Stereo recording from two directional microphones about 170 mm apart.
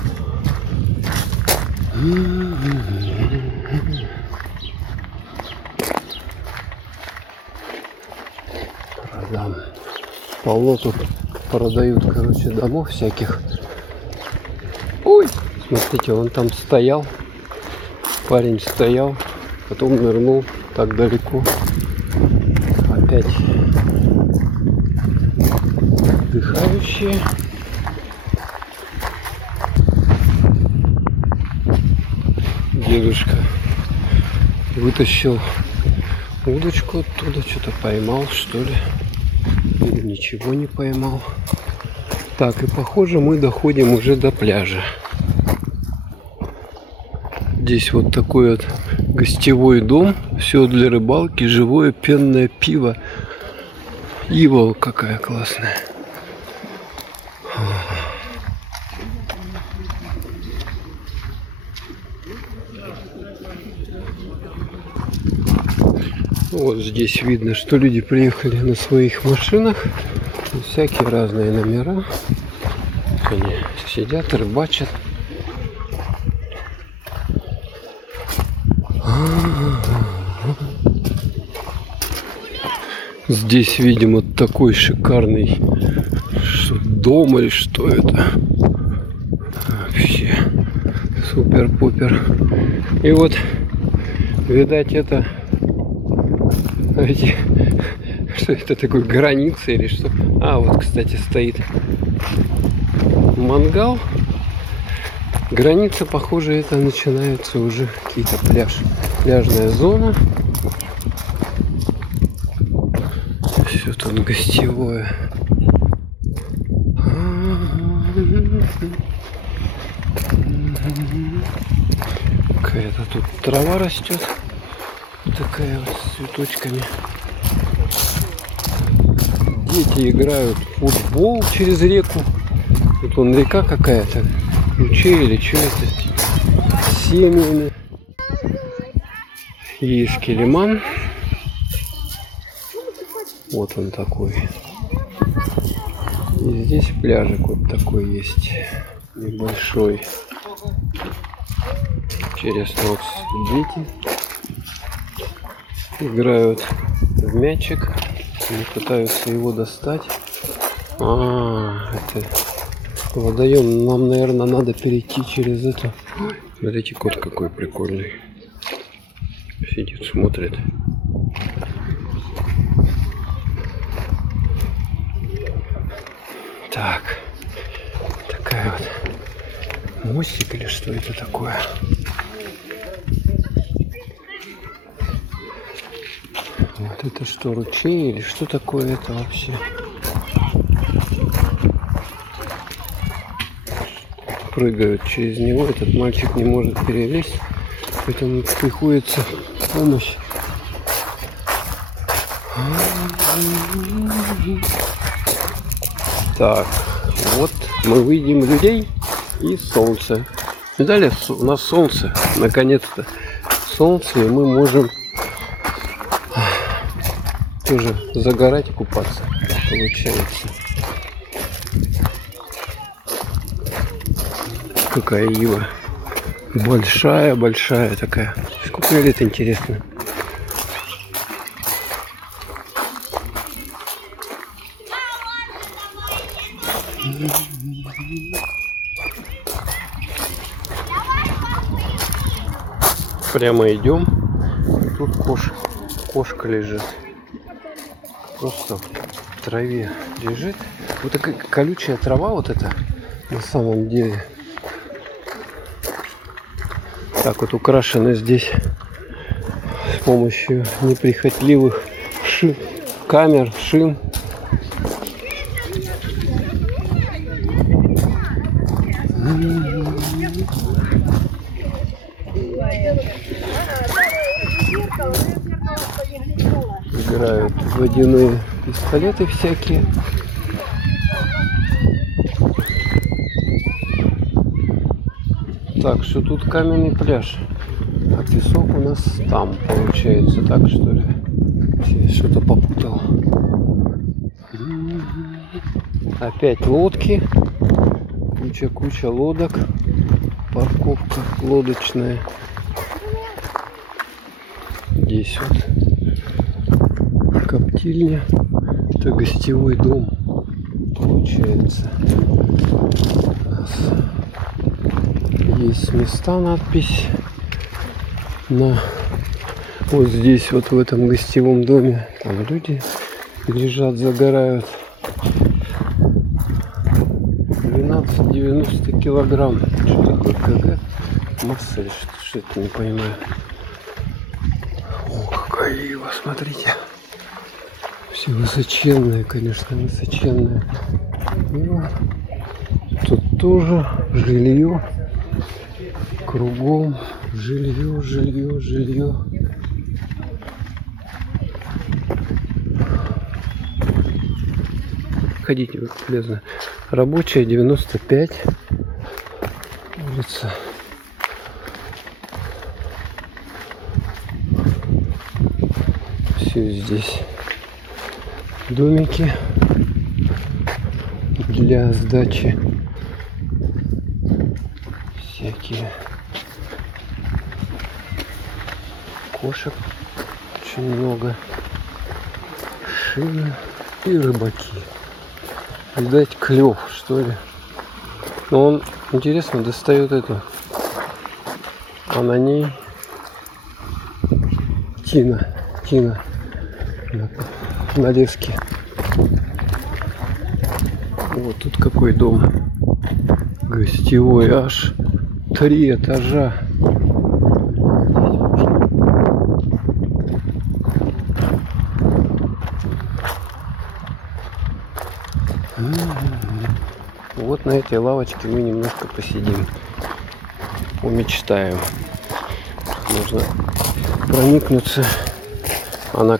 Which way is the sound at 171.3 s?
60° left (ahead or behind).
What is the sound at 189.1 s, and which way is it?
Speech, 25° left (ahead or behind).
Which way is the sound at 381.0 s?
5° right (ahead or behind).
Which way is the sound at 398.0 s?
15° left (ahead or behind).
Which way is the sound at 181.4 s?
15° left (ahead or behind).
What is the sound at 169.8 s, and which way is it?
Speech, 5° right (ahead or behind).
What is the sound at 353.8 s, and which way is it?
Horse, 5° left (ahead or behind).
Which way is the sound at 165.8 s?
5° left (ahead or behind).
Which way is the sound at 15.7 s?
5° left (ahead or behind).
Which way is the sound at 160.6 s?
Centre (ahead or behind).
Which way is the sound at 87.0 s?
20° right (ahead or behind).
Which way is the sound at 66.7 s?
Centre (ahead or behind).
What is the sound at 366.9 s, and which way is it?
Speech, 5° right (ahead or behind).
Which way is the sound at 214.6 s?
25° left (ahead or behind).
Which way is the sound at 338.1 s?
35° left (ahead or behind).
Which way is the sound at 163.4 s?
25° left (ahead or behind).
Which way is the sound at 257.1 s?
10° right (ahead or behind).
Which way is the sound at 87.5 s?
5° right (ahead or behind).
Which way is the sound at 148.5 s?
20° left (ahead or behind).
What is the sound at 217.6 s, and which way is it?
Speech, 10° left (ahead or behind).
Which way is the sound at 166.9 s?
5° right (ahead or behind).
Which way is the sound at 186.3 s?
40° left (ahead or behind).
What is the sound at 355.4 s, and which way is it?
Speech, 10° right (ahead or behind).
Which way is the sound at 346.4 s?
5° left (ahead or behind).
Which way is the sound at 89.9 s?
10° right (ahead or behind).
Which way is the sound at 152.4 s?
Centre (ahead or behind).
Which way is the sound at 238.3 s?
5° left (ahead or behind).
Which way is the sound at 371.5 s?
10° left (ahead or behind).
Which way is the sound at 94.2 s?
10° left (ahead or behind).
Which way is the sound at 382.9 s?
10° left (ahead or behind).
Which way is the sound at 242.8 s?
Centre (ahead or behind).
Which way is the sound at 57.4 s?
10° left (ahead or behind).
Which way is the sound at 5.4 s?
Centre (ahead or behind).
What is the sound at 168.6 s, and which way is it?
Splash, 65° left (ahead or behind).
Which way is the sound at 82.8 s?
10° left (ahead or behind).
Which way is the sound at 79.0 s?
15° left (ahead or behind).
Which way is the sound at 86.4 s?
10° right (ahead or behind).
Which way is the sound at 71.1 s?
5° left (ahead or behind).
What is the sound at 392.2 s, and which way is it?
Speech, centre (ahead or behind).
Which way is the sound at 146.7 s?
20° left (ahead or behind).